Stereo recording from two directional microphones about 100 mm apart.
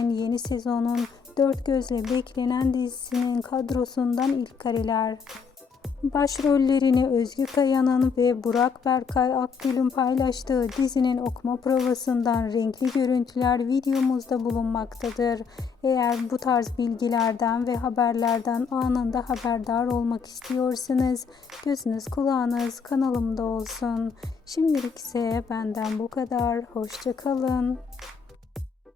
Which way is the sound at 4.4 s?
50° left (ahead or behind).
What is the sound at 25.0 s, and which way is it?
Speech, 35° left (ahead or behind).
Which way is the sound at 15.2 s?
40° left (ahead or behind).